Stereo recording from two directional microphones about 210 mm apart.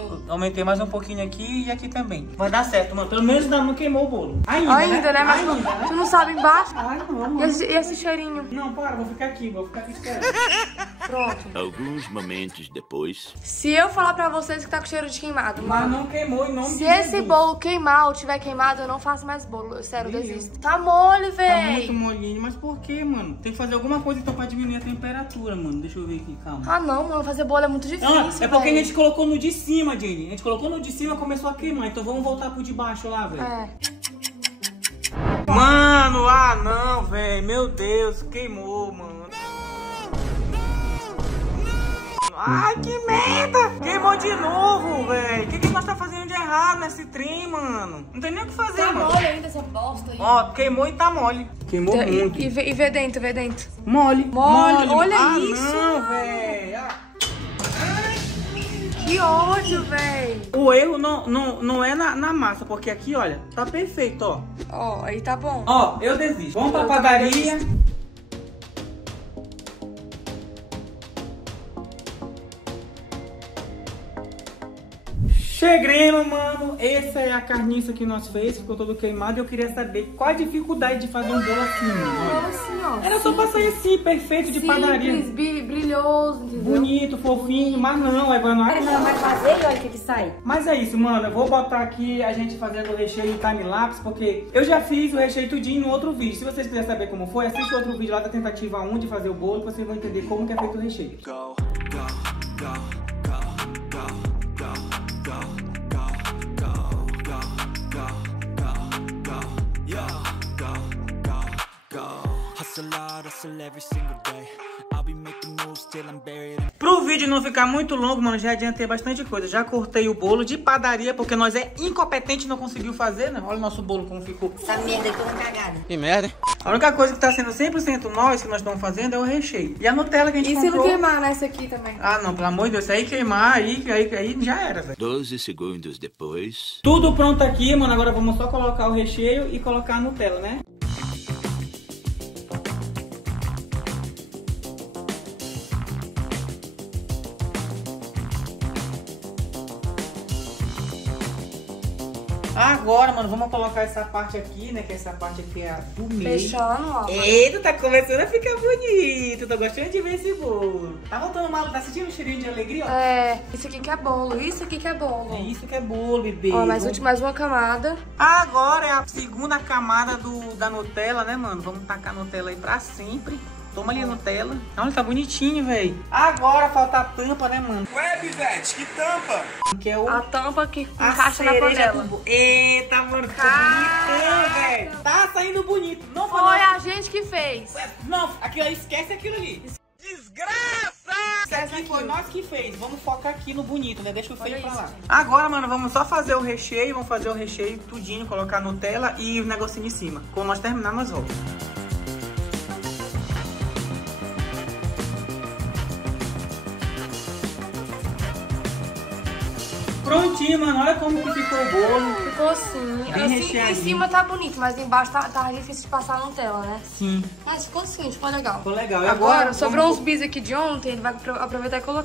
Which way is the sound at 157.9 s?
45° right (ahead or behind).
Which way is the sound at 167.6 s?
15° right (ahead or behind).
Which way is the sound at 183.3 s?
Centre (ahead or behind).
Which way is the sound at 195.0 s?
5° right (ahead or behind).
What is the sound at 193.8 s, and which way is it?
Speech, 30° right (ahead or behind).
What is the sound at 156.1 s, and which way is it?
Speech, 5° right (ahead or behind).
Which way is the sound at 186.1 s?
Centre (ahead or behind).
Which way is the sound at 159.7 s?
35° right (ahead or behind).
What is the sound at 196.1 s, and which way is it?
A man's voice, 5° right (ahead or behind).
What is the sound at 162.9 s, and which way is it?
Speech, 5° right (ahead or behind).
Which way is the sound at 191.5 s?
15° right (ahead or behind).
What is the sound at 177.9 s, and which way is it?
Speech, centre (ahead or behind).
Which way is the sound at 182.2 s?
50° right (ahead or behind).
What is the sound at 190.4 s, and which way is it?
Sheep, centre (ahead or behind).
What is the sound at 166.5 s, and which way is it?
Speech, 5° right (ahead or behind).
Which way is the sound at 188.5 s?
30° right (ahead or behind).